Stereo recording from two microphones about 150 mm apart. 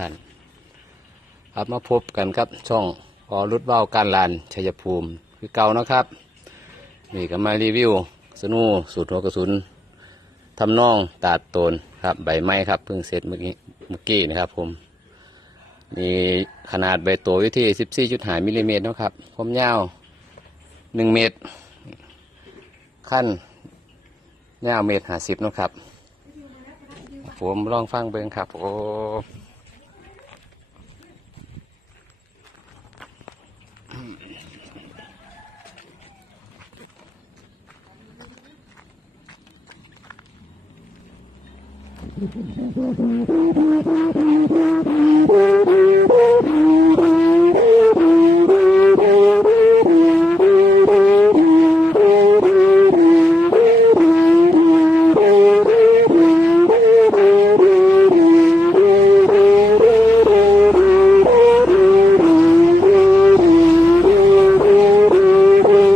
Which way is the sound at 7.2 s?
15° right (ahead or behind).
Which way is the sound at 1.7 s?
15° right (ahead or behind).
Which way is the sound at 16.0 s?
25° right (ahead or behind).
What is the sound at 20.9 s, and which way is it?
Speech, 10° right (ahead or behind).